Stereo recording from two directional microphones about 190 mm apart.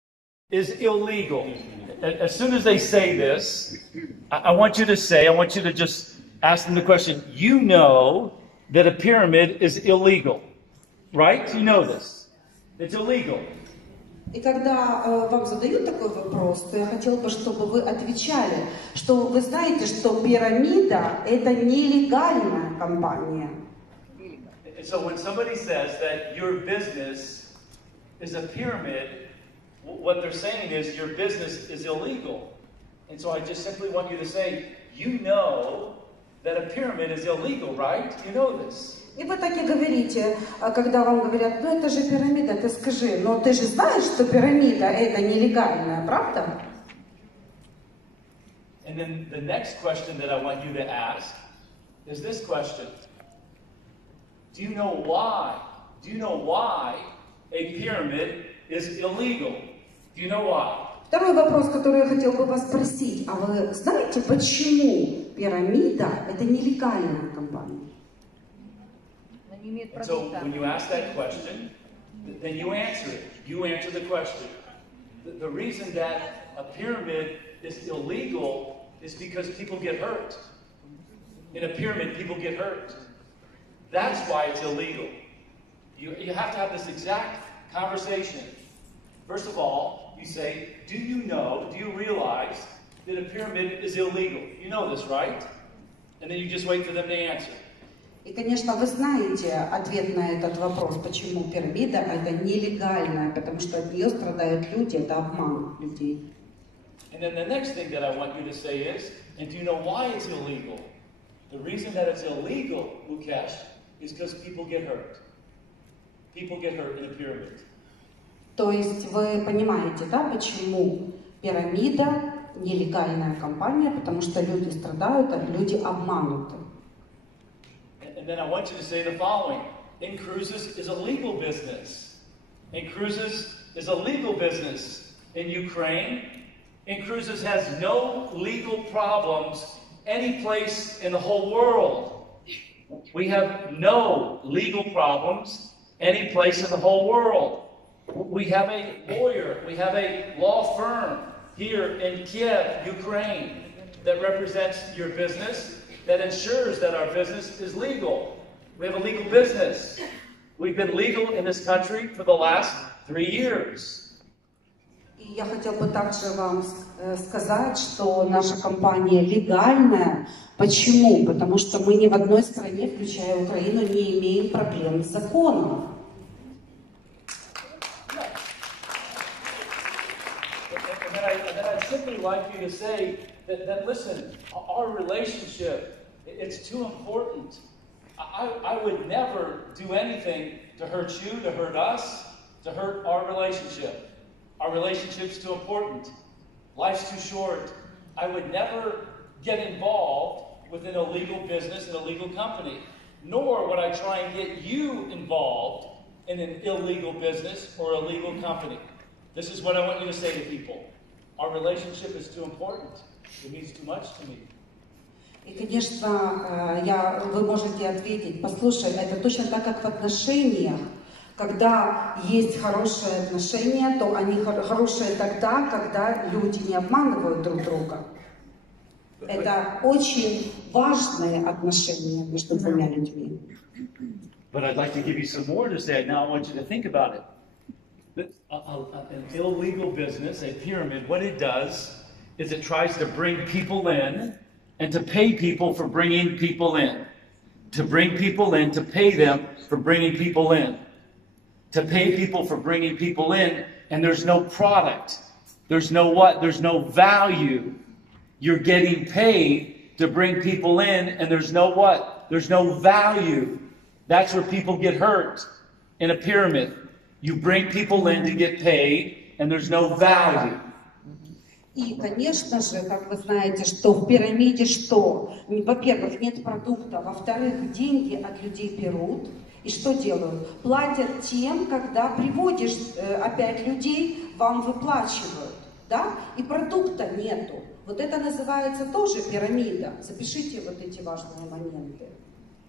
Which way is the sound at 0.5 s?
Centre (ahead or behind).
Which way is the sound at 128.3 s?
25° left (ahead or behind).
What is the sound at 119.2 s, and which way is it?
A woman's voice, 25° left (ahead or behind).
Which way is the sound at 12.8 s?
50° left (ahead or behind).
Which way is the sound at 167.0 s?
10° left (ahead or behind).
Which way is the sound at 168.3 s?
20° left (ahead or behind).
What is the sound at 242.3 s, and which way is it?
A man's voice, 5° left (ahead or behind).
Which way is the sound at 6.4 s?
20° left (ahead or behind).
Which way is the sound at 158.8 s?
10° left (ahead or behind).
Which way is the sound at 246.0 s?
Centre (ahead or behind).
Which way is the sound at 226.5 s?
20° left (ahead or behind).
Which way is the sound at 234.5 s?
50° left (ahead or behind).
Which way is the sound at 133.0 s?
25° left (ahead or behind).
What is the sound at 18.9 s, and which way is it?
A woman's voice, 25° left (ahead or behind).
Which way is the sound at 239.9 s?
40° left (ahead or behind).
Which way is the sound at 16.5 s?
35° left (ahead or behind).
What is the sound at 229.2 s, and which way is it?
A man's voice, 40° left (ahead or behind).